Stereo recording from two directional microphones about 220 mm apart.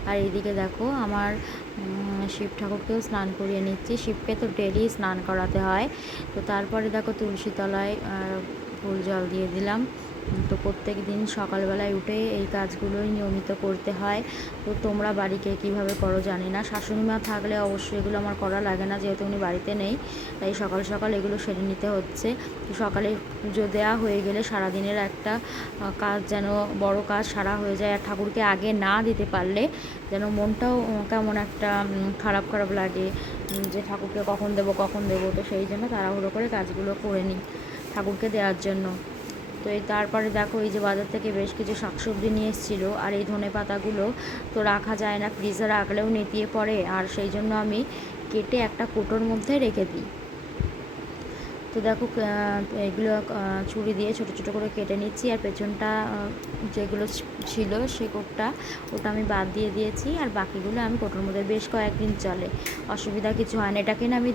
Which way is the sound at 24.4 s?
5° left (ahead or behind).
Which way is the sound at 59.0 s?
5° left (ahead or behind).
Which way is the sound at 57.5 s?
Centre (ahead or behind).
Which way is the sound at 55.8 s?
5° left (ahead or behind).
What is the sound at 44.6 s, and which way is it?
A woman's voice, 5° left (ahead or behind).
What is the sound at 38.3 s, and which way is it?
A woman's voice, 5° left (ahead or behind).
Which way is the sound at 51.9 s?
5° left (ahead or behind).